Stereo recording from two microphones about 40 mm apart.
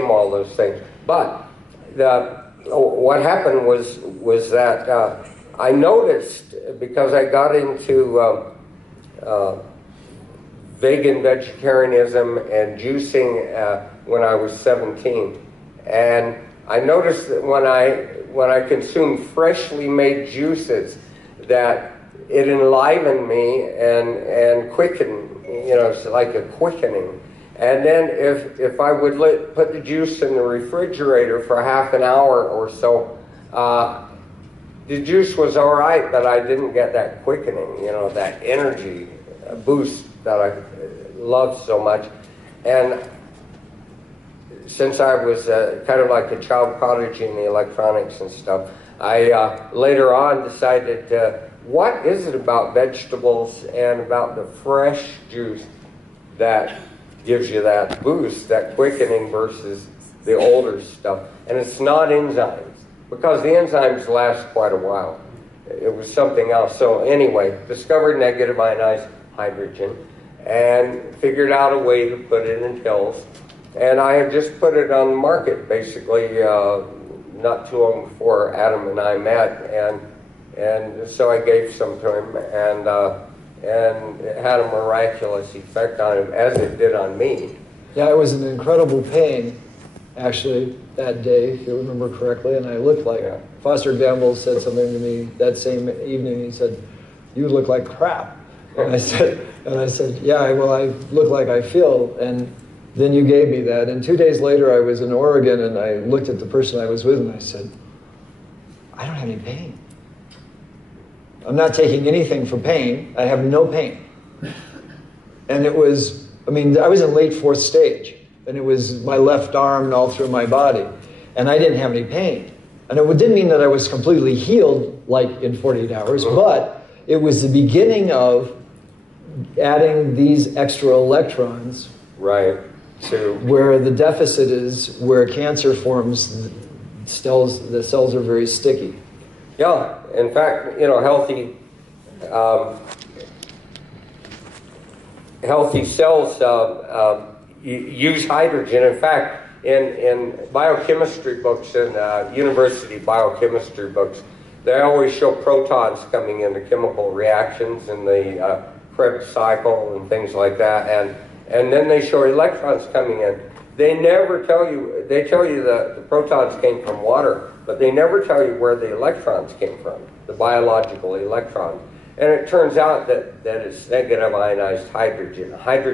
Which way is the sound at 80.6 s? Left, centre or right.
Left.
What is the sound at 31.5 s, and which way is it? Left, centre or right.
A man's voice, left.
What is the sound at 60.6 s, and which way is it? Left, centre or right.
Speech, left.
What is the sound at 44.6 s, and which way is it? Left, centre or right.
Speech, left.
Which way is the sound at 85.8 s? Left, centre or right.
Left.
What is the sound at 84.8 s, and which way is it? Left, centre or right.
A man's voice, left.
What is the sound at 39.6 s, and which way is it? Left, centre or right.
A man's voice, left.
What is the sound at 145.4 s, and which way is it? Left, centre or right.
A man's voice, left.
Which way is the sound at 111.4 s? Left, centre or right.
Left.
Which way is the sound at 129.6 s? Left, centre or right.
Left.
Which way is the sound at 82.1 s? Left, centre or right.
Left.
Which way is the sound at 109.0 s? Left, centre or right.
Left.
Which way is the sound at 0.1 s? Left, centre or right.
Left.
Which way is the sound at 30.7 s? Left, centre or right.
Centre.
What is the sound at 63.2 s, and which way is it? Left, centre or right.
Speech, left.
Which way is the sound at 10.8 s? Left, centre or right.
Left.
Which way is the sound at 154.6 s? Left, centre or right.
Left.